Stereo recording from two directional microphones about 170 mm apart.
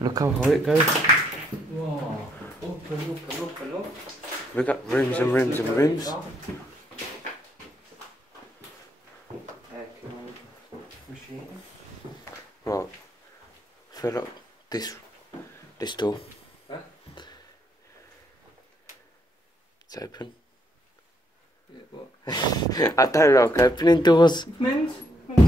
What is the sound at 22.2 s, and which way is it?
Speech, 25° left (ahead or behind).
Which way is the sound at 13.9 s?
20° left (ahead or behind).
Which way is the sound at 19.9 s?
25° left (ahead or behind).